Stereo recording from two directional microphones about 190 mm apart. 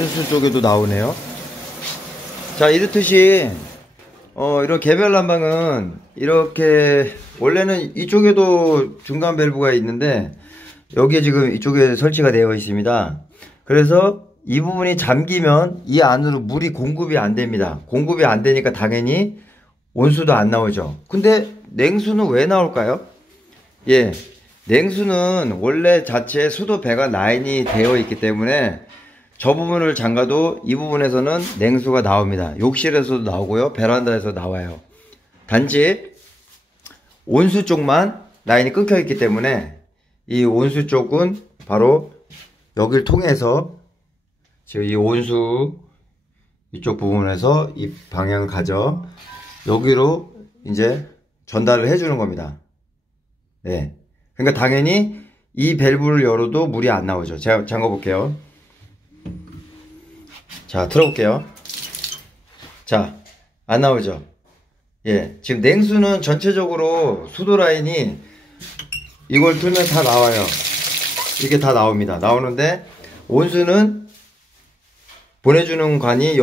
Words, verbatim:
수 쪽에도 나오네요. 자, 이렇듯이 어, 이런 개별 난방은 이렇게 원래는 이쪽에도 중간 밸브가 있는데 여기에 지금 이쪽에 설치가 되어 있습니다. 그래서 이 부분이 잠기면 이 안으로 물이 공급이 안 됩니다. 공급이 안 되니까 당연히 온수도 안 나오죠. 근데 냉수는 왜 나올까요? 예, 냉수는 원래 자체 수도 배관 라인이 되어 있기 때문에 저 부분을 잠가도 이 부분에서는 냉수가 나옵니다. 욕실에서도 나오고요, 베란다에서 나와요. 단지 온수 쪽만 라인이 끊겨 있기 때문에 이 온수 쪽은 바로 여기를 통해서 지금 이 온수 이쪽 부분에서 이 방향을 가져 여기로 이제 전달을 해주는 겁니다. 네. 그러니까 당연히 이 밸브를 열어도 물이 안 나오죠. 제가 잠가 볼게요. 자, 틀어볼게요. 자, 안 나오죠. 예, 지금 냉수는 전체적으로 수도 라인이 이걸 틀면 다 나와요. 이게 다 나옵니다. 나오는데 온수는 보내주는 관이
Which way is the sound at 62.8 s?
5° left (ahead or behind).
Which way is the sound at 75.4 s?
5° left (ahead or behind).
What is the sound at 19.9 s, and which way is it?
Speech, 10° left (ahead or behind).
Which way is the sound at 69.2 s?
5° left (ahead or behind).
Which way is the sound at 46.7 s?
10° left (ahead or behind).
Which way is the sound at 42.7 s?
20° left (ahead or behind).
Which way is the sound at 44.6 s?
10° left (ahead or behind).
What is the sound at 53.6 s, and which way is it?
Speech, 10° left (ahead or behind).